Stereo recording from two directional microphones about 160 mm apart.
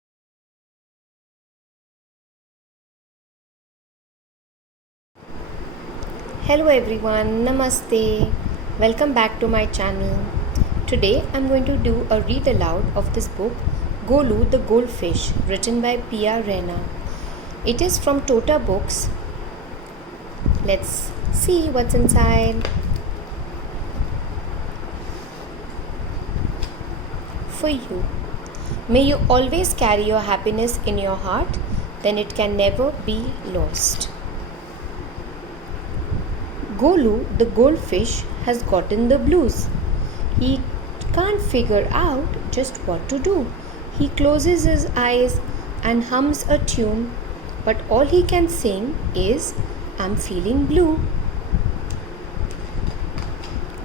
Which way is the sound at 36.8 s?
45° right (ahead or behind).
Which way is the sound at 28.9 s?
35° right (ahead or behind).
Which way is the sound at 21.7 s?
45° right (ahead or behind).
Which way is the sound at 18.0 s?
40° right (ahead or behind).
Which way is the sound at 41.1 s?
45° right (ahead or behind).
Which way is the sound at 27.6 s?
40° right (ahead or behind).